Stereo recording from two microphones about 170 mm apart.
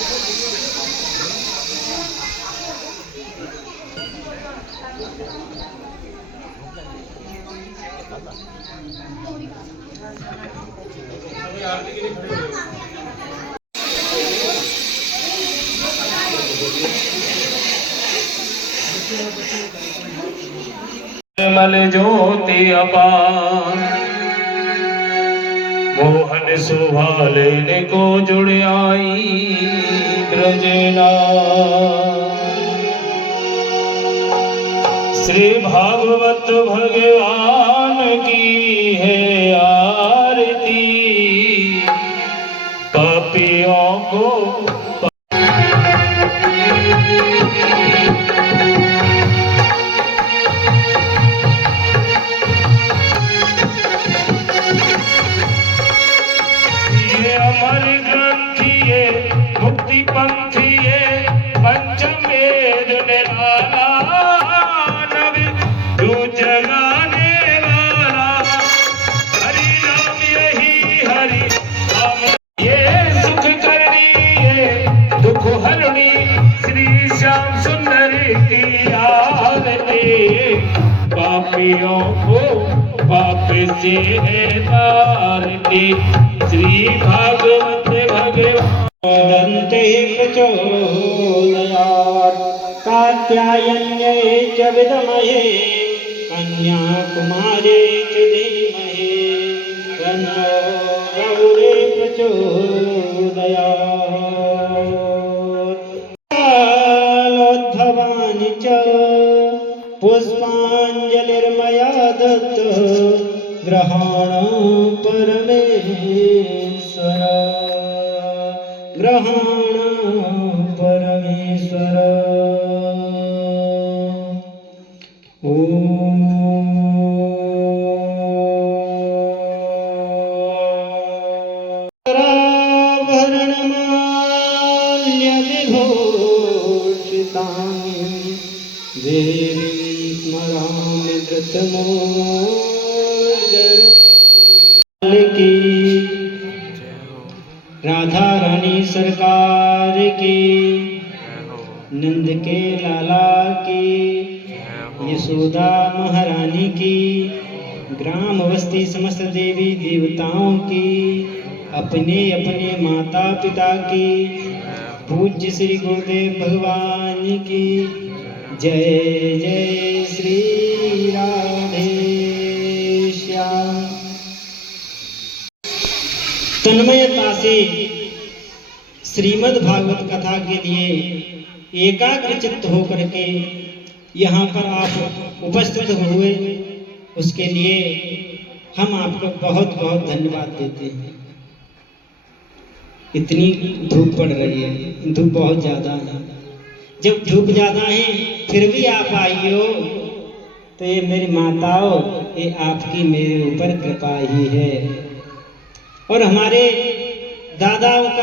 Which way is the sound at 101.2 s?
45° left (ahead or behind).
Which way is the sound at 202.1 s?
50° left (ahead or behind).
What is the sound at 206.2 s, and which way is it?
A man's voice, 65° left (ahead or behind).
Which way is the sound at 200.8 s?
15° left (ahead or behind).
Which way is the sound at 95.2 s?
45° left (ahead or behind).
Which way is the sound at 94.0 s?
15° left (ahead or behind).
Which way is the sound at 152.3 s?
55° left (ahead or behind).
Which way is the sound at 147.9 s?
55° left (ahead or behind).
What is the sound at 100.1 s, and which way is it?
Speech, 55° left (ahead or behind).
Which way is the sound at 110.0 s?
50° left (ahead or behind).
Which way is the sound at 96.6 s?
55° left (ahead or behind).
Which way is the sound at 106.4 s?
55° left (ahead or behind).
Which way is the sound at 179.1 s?
65° left (ahead or behind).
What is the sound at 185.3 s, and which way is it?
A man's voice, 70° left (ahead or behind).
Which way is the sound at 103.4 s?
50° left (ahead or behind).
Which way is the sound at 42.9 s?
30° left (ahead or behind).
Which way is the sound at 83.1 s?
30° left (ahead or behind).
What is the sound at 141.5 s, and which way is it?
Music, 55° left (ahead or behind).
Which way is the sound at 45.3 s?
25° left (ahead or behind).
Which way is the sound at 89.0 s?
60° left (ahead or behind).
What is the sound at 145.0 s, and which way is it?
Chant, 55° left (ahead or behind).